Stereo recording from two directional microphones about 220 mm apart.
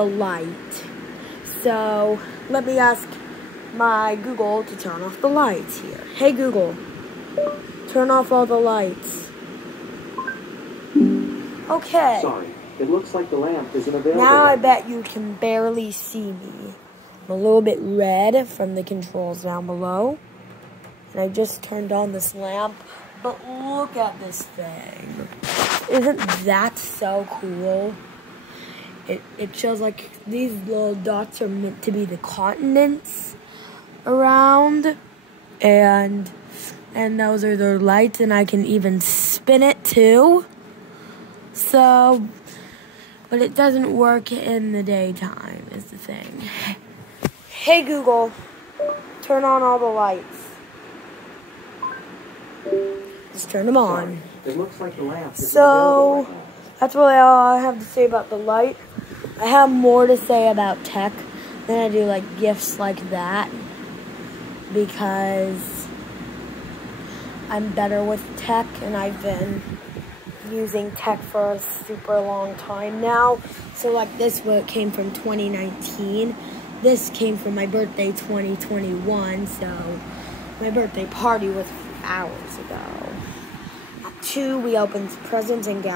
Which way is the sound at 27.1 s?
20° right (ahead or behind).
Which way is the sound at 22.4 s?
5° left (ahead or behind).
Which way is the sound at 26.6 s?
35° right (ahead or behind).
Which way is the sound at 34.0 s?
25° right (ahead or behind).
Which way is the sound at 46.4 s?
50° right (ahead or behind).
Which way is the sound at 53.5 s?
35° right (ahead or behind).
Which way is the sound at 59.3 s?
10° right (ahead or behind).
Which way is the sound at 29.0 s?
30° right (ahead or behind).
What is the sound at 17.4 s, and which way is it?
Speech, 10° right (ahead or behind).